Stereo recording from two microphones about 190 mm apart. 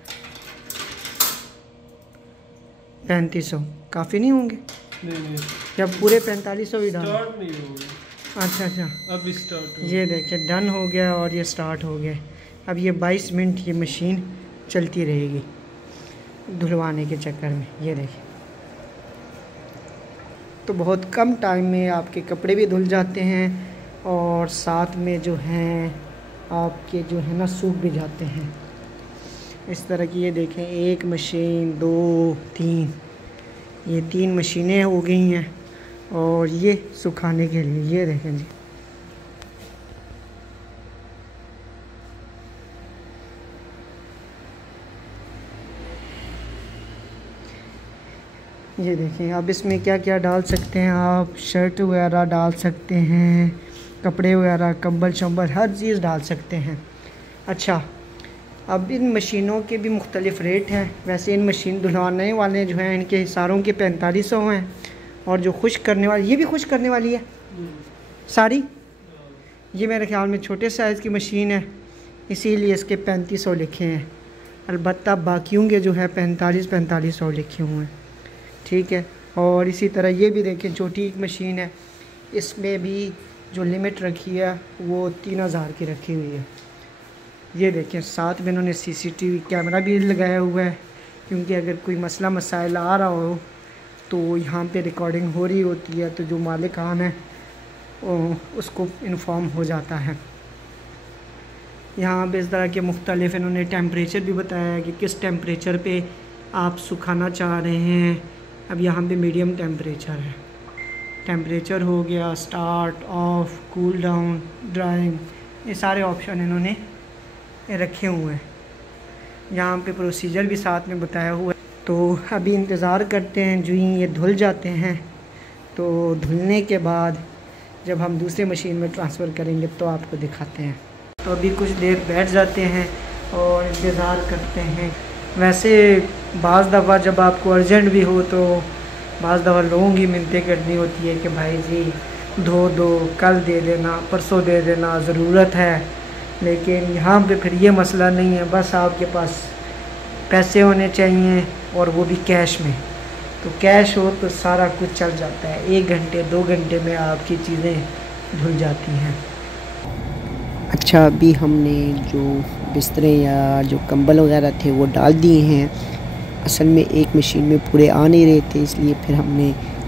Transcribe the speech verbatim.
पैंतीस सौ काफ़ी नहीं होंगे? नहीं नहीं, या पूरे पैंतालीस सौ ही डाल? स्टार्ट नहीं होंगे। अच्छा अच्छा, अब स्टार्ट हो। ये देखिए डन हो गया और ये स्टार्ट हो गया। अब ये बाईस मिनट ये मशीन चलती रहेगी धुलवाने के चक्कर में। ये देखिए, तो बहुत कम टाइम में आपके कपड़े भी धुल जाते हैं और साथ में जो हैं आपके जो है ना सूख भी जाते हैं इस तरह की। ये देखें, एक मशीन, दो, तीन, ये तीन मशीनें हो गई हैं और ये सुखाने के लिए। ये देखें जी, ये देखें। अब इसमें क्या क्या डाल सकते हैं आप? शर्ट वगैरह डाल सकते हैं, कपड़े वगैरह, कंबल शंबल, हर चीज़ डाल सकते हैं। अच्छा, अब इन मशीनों के भी मुख्तलिफ़ रेट हैं। वैसे इन मशीन धुलवाने वाले जो हैं इनके हिसारों के पैंतालीस सौ हैं और जो खुश्क करने वाली, ये भी खुश्क करने वाली है सारी। ये मेरे ख्याल में छोटे साइज़ की मशीन है इसीलिए इसके पैंतीस सौ लिखे हैं। अलबत्ता बाकियों के जो है पैंतालीस पैंतालीस सौ लिखे हुए हैं, ठीक है। और इसी तरह ये भी देखें, छोटी एक मशीन है, इसमें भी जो लिमिट रखी है वो तीन हज़ार की रखी हुई है। ये देखें, साथ में इन्होंने सीसीटीवी कैमरा भी लगाया हुआ है क्योंकि अगर कोई मसला मसाइल आ रहा हो तो यहाँ पे रिकॉर्डिंग हो रही होती है, तो जो मालिकान है उसको इन्फॉर्म हो जाता है। यहाँ पे इस तरह के मुख्तलिफ इन्होंने टेम्परेचर भी बताया है कि किस टेम्परेचर पे आप सुखाना चाह रहे हैं। अब यहाँ पे मीडियम टेम्परेचर है, टेम्परेचर हो गया, start, of, cool down, drawing, ये सारे ऑप्शन इन्होंने रखे हुए हैं। यहाँ पे प्रोसीजर भी साथ में बताया हुआ है। तो अभी इंतज़ार करते हैं, जो ही ये धुल जाते हैं तो धुलने के बाद जब हम दूसरे मशीन में ट्रांसफ़र करेंगे तो आपको दिखाते हैं। तो अभी कुछ देर बैठ जाते हैं और इंतज़ार करते हैं। वैसे बाज़ दफ़ा जब आपको अर्जेंट भी हो तो बाज़ दफ़ा लोगों की मिन्नतें करनी होती है कि भाई जी धो दो, कल दे देना, परसों दे देना, ज़रूरत है। लेकिन यहाँ पे फिर ये मसला नहीं है, बस आपके पास पैसे होने चाहिए और वो भी कैश में। तो कैश हो तो सारा कुछ चल जाता है, एक घंटे दो घंटे में आपकी चीज़ें धुल जाती हैं। अच्छा, अभी हमने जो बिस्तरे या जो कंबल वगैरह थे वो डाल दिए हैं। असल में एक मशीन में पूरे आ नहीं रहे थे, इसलिए फिर हमने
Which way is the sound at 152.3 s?
5° left (ahead or behind).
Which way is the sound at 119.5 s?
Centre (ahead or behind).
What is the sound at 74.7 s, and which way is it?
Speech, 5° left (ahead or behind).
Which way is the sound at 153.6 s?
5° left (ahead or behind).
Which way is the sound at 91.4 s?
10° left (ahead or behind).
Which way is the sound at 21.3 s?
5° left (ahead or behind).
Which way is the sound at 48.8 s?
15° left (ahead or behind).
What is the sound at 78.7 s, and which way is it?
Speech, 10° left (ahead or behind).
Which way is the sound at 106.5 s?
Centre (ahead or behind).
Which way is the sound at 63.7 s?
5° right (ahead or behind).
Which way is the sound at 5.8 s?
10° left (ahead or behind).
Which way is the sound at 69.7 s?
5° left (ahead or behind).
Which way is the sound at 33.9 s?
10° left (ahead or behind).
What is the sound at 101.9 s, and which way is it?
Speech, centre (ahead or behind).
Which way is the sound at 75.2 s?
15° right (ahead or behind).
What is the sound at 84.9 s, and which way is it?
Speech, 10° right (ahead or behind).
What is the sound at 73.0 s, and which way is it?
Speech, 15° right (ahead or behind).